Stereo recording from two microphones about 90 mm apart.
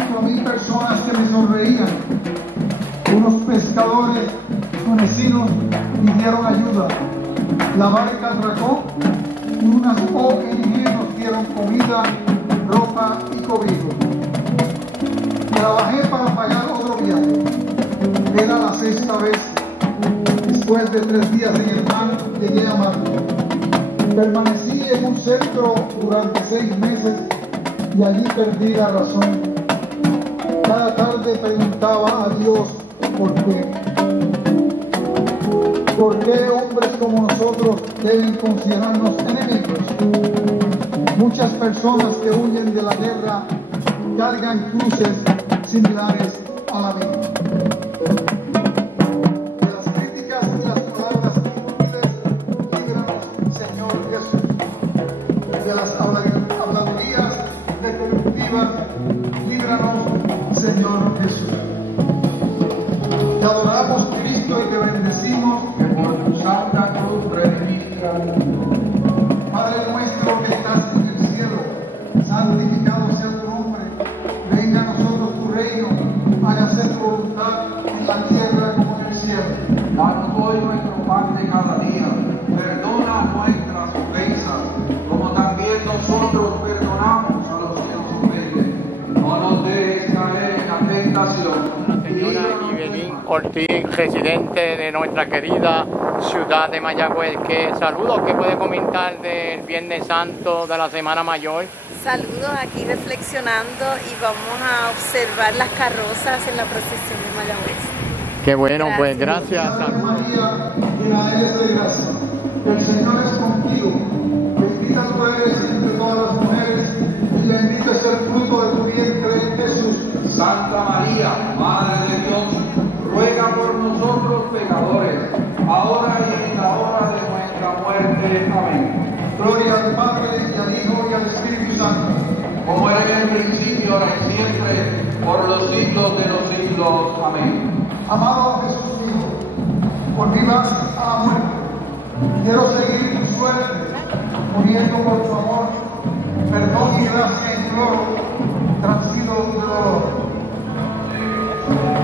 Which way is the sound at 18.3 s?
20° left (ahead or behind).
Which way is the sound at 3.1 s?
20° left (ahead or behind).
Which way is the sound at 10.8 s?
20° left (ahead or behind).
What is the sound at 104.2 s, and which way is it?
Speech, 20° left (ahead or behind).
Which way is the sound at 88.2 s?
20° left (ahead or behind).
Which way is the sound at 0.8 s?
20° left (ahead or behind).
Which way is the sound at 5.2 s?
20° left (ahead or behind).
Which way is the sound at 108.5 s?
35° right (ahead or behind).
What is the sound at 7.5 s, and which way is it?
Music, 20° left (ahead or behind).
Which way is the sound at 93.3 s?
20° right (ahead or behind).